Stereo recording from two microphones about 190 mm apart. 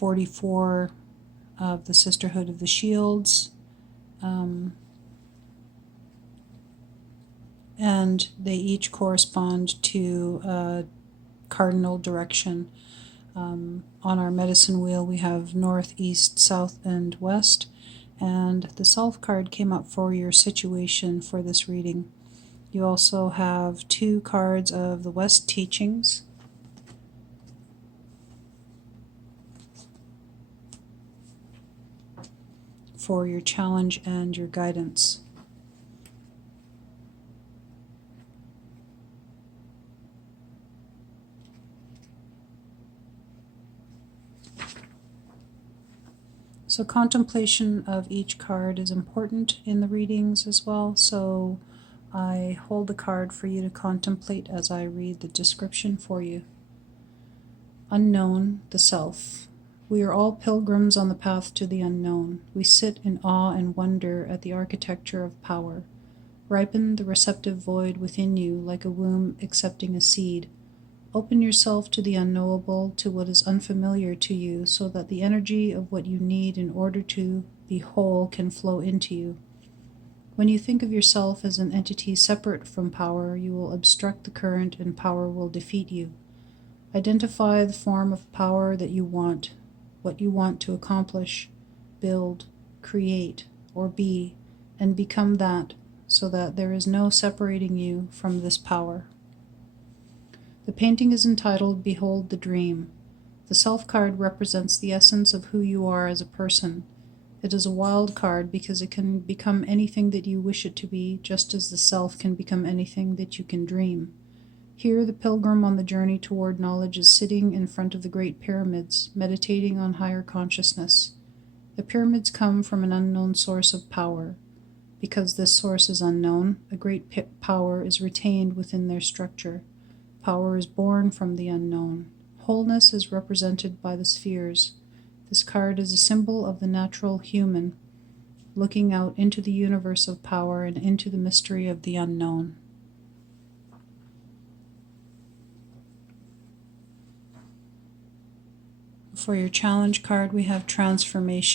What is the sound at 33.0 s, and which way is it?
A woman's voice, 35° right (ahead or behind).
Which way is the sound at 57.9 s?
40° right (ahead or behind).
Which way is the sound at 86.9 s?
40° right (ahead or behind).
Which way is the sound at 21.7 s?
30° right (ahead or behind).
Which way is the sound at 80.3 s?
40° right (ahead or behind).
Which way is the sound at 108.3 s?
40° right (ahead or behind).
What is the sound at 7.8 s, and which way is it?
Speech, 35° right (ahead or behind).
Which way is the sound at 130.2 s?
40° right (ahead or behind).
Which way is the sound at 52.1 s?
15° right (ahead or behind).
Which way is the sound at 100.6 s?
40° right (ahead or behind).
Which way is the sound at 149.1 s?
30° right (ahead or behind).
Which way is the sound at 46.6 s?
25° right (ahead or behind).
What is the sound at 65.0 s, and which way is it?
Speech, 40° right (ahead or behind).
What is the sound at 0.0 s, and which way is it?
Speech, 35° right (ahead or behind).